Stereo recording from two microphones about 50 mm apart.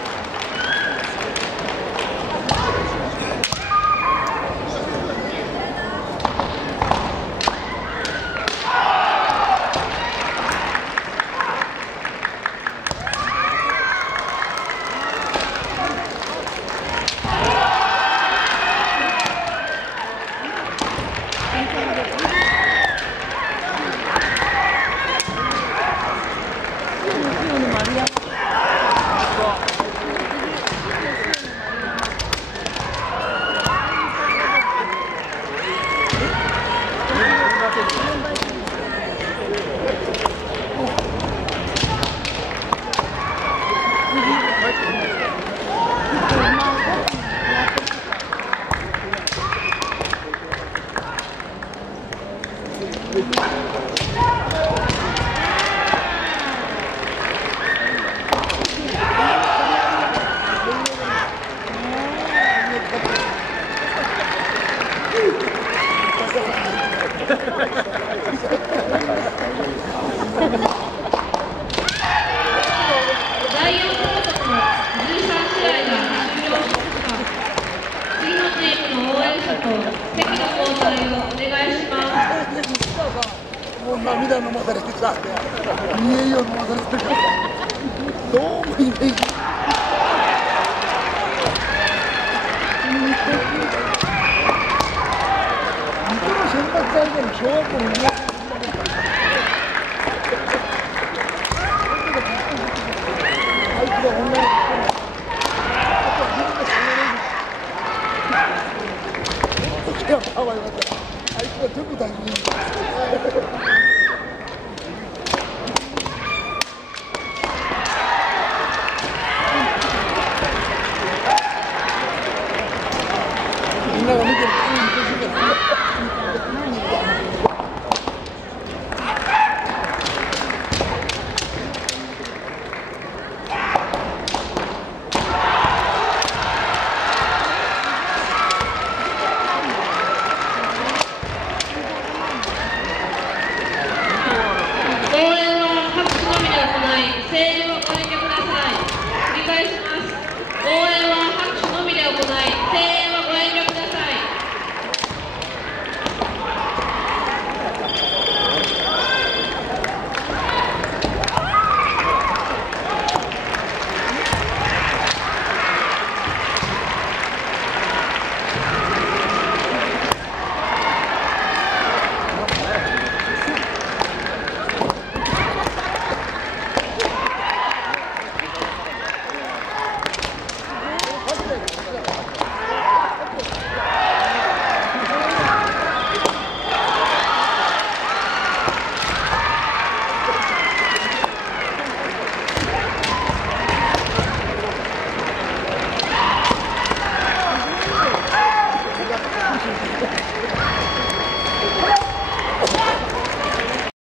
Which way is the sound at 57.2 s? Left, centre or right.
Right.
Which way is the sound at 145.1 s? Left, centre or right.
Centre.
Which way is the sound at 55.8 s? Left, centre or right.
Right.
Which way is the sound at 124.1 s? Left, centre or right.
Right.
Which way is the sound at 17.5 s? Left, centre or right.
Left.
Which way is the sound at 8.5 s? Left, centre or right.
Centre.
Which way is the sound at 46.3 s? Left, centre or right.
Right.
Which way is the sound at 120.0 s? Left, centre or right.
Left.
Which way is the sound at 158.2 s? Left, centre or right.
Left.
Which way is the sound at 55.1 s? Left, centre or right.
Centre.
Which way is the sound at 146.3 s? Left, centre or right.
Centre.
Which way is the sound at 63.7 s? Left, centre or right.
Left.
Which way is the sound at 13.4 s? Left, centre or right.
Right.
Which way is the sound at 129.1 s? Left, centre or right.
Centre.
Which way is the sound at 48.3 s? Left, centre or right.
Right.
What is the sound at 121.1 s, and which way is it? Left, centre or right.
Applause, centre.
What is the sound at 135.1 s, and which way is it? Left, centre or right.
Slam, centre.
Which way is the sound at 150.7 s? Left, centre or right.
Centre.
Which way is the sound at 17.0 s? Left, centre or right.
Centre.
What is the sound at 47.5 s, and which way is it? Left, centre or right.
Fowl, right.